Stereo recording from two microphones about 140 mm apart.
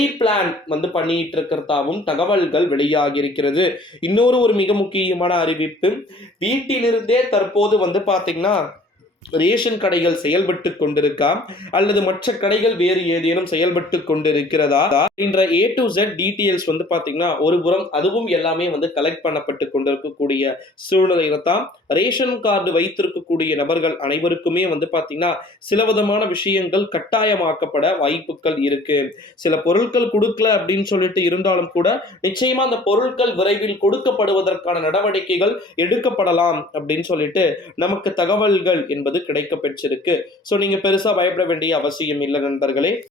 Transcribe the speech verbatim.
Plan வந்து பண்ணிட்டு இருக்கிறதாவும் தகவல்கள் வெளியாகி இருக்கிறது. இன்னொரு ஒரு மிக முக்கியமான அறிவிப்பு, வீட்டிலிருந்தே தற்போது வந்து பாத்தீங்கன்னா ரேஷன் கடைகள் செயல்பட்டு கொண்டிருக்கா அல்லது மற்ற கடைகள் வேறு ஏதேனும் செயல்பட்டு கொண்டிருக்கிறதா என்ற ஏ டு ஜெட் டீட்டெயில்ஸ் வந்து பாத்தீங்கன்னா ஒரு புறம் அதுவும் எல்லாமே வந்து கலெக்ட் பண்ணப்பட்டு கொண்டிருக்கக்கூடிய சூழ்நிலையில தான் ரேஷன் கார்டு வைத்திருக்கக்கூடிய நபர்கள் அனைவருக்குமே வந்து பாத்தீங்கன்னா சில விதமான விஷயங்கள் கட்டாயமாக்கப்பட வாய்ப்புகள் இருக்கு. சில பொருட்கள் கொடுக்கல அப்படின்னு சொல்லிட்டு இருந்தாலும் கூட நிச்சயமா அந்த பொருட்கள் விரைவில் கொடுக்கப்படுவதற்கான நடவடிக்கைகள் எடுக்கப்படலாம் அப்படின்னு சொல்லிட்டு நமக்கு தகவல்கள் என்பது கிடைக்க பெற்றிருக்கு. சோ நீங்க பெருசா பயப்பட வேண்டிய அவசியம் இல்லை நண்பர்களே.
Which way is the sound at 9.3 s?
35° left (ahead or behind).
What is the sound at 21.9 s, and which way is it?
Speech, 35° left (ahead or behind).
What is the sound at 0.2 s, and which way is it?
Speech, 40° left (ahead or behind).